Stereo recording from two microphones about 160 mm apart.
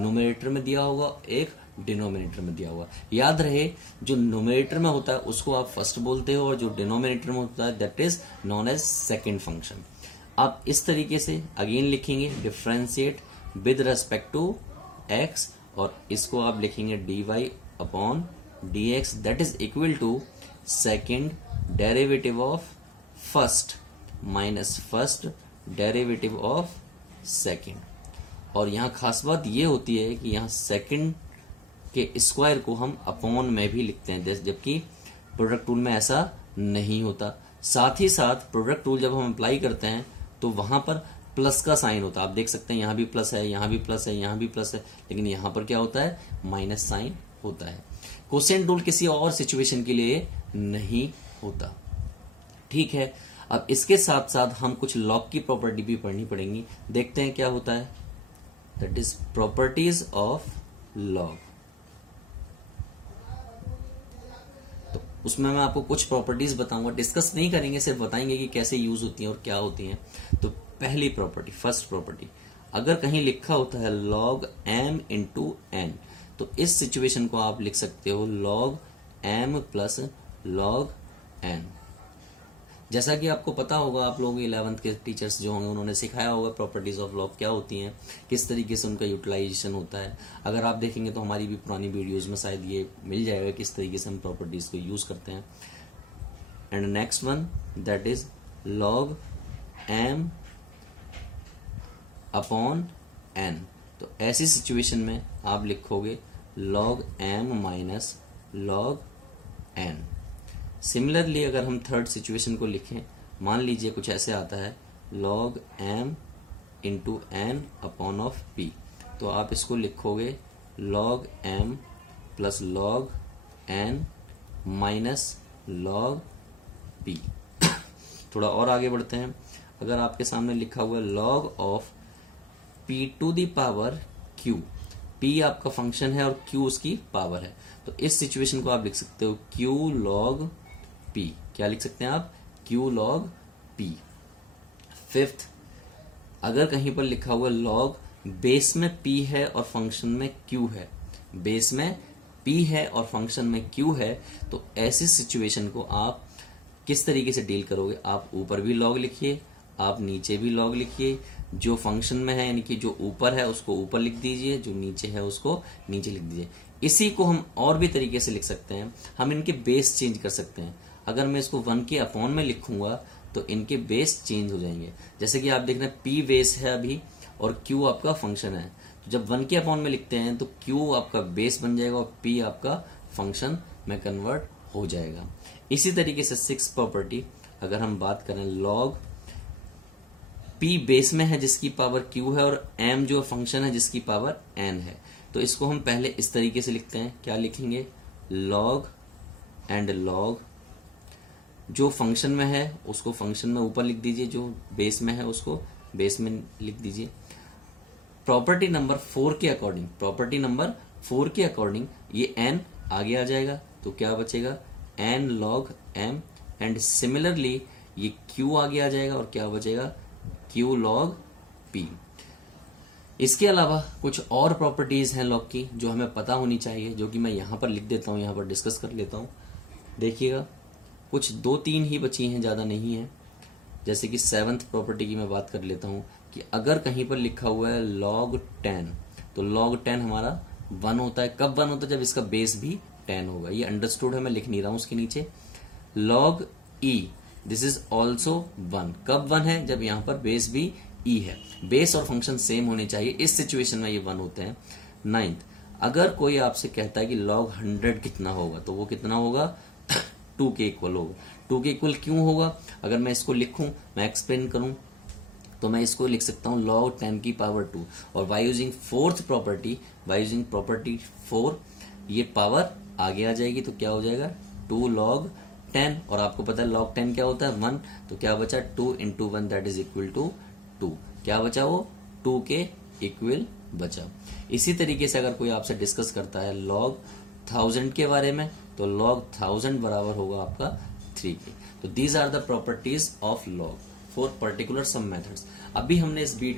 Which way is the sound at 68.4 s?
55° left (ahead or behind).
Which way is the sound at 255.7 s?
60° left (ahead or behind).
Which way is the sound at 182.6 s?
60° left (ahead or behind).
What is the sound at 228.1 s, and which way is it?
Speech, 60° left (ahead or behind).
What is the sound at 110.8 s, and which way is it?
Speech, 55° left (ahead or behind).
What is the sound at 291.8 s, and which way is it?
Speech, 60° left (ahead or behind).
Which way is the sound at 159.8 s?
60° left (ahead or behind).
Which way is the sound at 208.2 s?
65° left (ahead or behind).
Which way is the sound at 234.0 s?
60° left (ahead or behind).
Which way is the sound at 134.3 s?
60° left (ahead or behind).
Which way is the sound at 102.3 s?
55° left (ahead or behind).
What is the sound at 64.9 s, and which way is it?
Speech, 55° left (ahead or behind).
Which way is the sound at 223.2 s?
55° left (ahead or behind).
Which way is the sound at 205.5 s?
70° left (ahead or behind).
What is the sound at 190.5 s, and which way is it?
Speech, 55° left (ahead or behind).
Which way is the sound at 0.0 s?
50° left (ahead or behind).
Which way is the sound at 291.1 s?
55° left (ahead or behind).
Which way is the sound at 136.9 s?
55° left (ahead or behind).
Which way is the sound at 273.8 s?
60° left (ahead or behind).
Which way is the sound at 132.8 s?
60° left (ahead or behind).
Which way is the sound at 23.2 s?
50° left (ahead or behind).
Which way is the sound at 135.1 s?
55° left (ahead or behind).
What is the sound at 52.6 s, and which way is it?
Speech, 50° left (ahead or behind).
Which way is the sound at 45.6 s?
50° left (ahead or behind).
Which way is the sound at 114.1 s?
55° left (ahead or behind).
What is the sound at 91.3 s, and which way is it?
Speech, 55° left (ahead or behind).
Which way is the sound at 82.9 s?
60° left (ahead or behind).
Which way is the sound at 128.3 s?
55° left (ahead or behind).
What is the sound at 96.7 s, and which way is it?
Speech, 50° left (ahead or behind).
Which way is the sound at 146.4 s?
55° left (ahead or behind).